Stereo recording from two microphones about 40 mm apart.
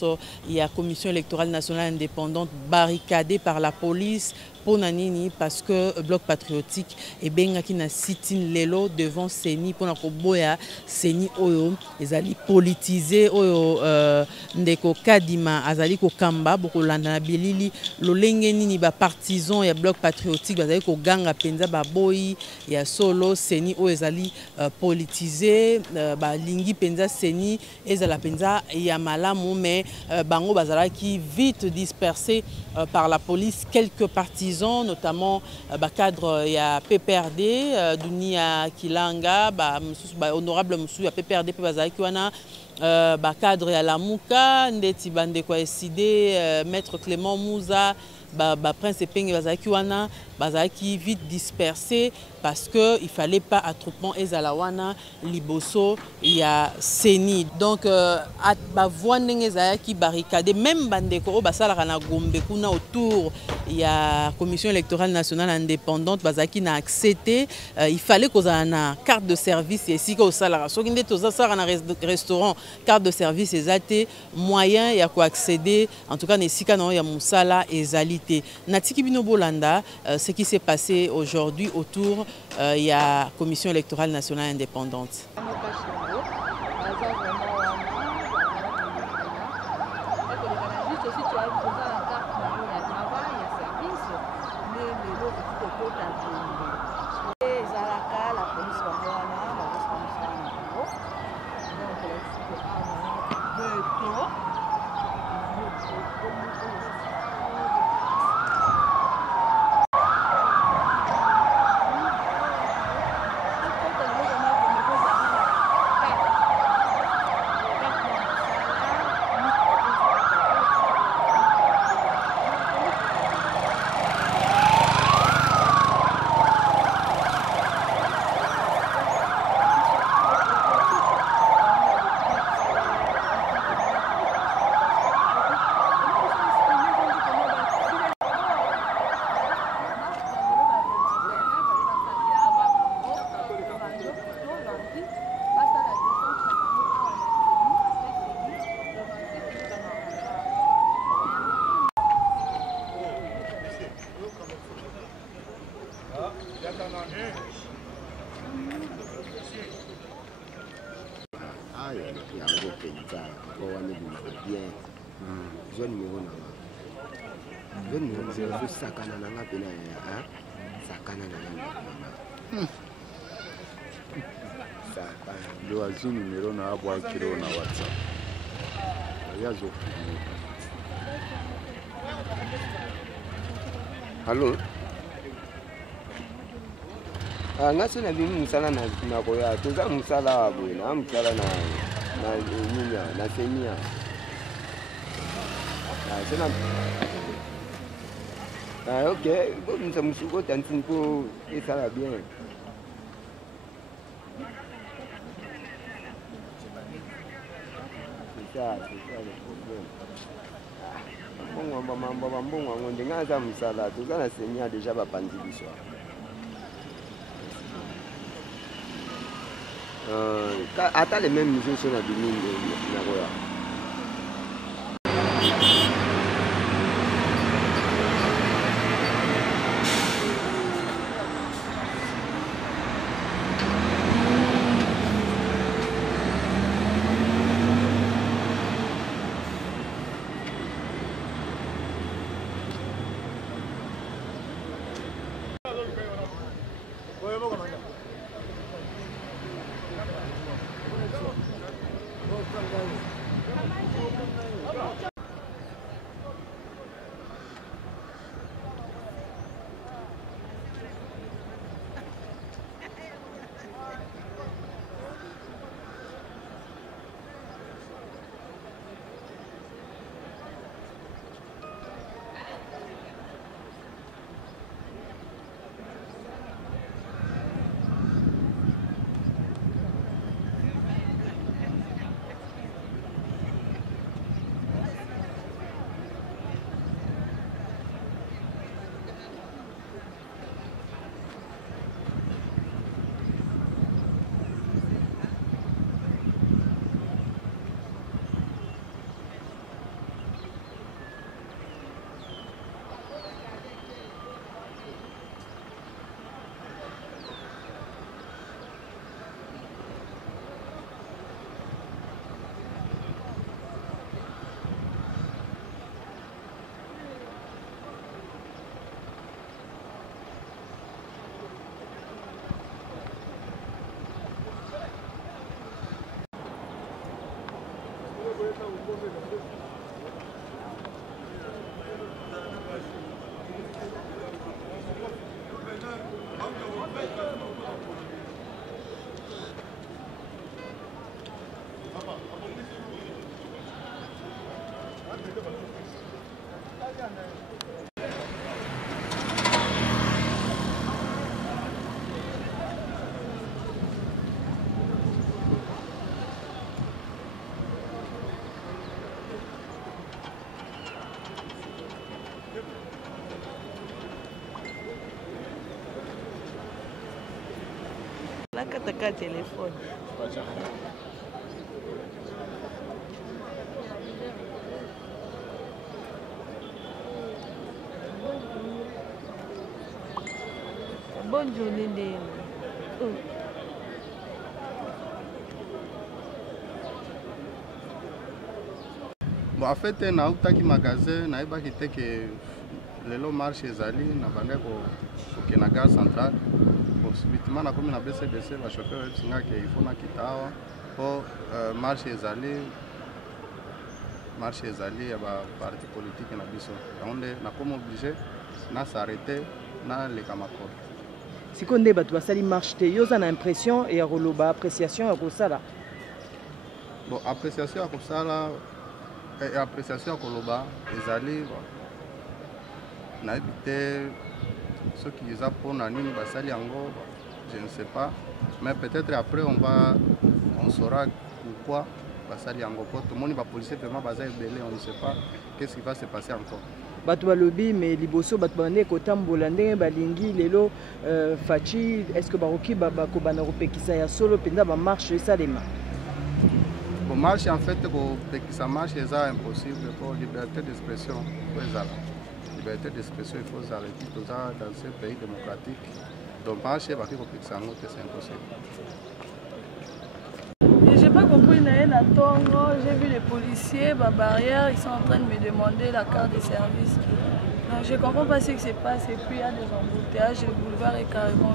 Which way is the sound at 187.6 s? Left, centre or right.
Left.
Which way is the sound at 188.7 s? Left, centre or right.
Centre.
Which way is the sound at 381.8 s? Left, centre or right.
Centre.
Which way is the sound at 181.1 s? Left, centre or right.
Centre.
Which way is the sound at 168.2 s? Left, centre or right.
Centre.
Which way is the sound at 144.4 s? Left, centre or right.
Left.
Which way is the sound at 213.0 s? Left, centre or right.
Left.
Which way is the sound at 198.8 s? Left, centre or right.
Left.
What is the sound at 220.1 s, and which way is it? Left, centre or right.
Speech, left.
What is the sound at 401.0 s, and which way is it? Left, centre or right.
Speech, centre.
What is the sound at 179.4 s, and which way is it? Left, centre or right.
Speech, right.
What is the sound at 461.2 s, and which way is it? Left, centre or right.
Vehicle, centre.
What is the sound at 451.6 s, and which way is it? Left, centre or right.
Speech, centre.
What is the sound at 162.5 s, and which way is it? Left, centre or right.
Creak, centre.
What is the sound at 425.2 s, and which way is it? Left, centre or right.
Speech, centre.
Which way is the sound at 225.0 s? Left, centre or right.
Centre.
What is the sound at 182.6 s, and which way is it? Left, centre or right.
Vehicle, centre.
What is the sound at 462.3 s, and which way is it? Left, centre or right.
Speech, left.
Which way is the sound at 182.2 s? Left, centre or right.
Centre.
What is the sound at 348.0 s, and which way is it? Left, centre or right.
Vehicle, left.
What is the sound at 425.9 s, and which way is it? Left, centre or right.
Speech, centre.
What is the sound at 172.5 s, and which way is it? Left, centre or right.
Speech, centre.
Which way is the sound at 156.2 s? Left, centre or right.
Centre.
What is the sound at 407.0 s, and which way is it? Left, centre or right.
Speech, centre.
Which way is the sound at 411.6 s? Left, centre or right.
Right.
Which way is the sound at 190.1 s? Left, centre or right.
Left.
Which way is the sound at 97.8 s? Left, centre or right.
Centre.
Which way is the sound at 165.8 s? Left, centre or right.
Left.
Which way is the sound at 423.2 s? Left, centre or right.
Centre.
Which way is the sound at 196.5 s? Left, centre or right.
Centre.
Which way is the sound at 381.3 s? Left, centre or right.
Centre.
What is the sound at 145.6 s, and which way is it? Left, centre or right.
Police car, left.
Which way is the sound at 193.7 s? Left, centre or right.
Centre.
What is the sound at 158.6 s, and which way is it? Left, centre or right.
Bird, left.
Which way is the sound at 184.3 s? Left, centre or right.
Left.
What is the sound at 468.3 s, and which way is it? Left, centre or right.
Speech, centre.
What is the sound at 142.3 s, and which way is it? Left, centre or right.
Emergency vehicle, centre.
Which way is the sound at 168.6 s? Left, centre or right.
Left.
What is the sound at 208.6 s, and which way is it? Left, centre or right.
Speech, left.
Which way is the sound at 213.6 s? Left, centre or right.
Left.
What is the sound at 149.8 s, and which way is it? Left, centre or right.
Clip-clop, centre.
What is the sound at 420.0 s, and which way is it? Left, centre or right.
Speech, left.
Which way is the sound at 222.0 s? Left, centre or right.
Centre.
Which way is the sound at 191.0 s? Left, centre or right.
Centre.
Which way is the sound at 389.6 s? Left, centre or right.
Centre.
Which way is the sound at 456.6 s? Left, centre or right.
Centre.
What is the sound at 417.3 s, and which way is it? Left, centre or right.
Speech, centre.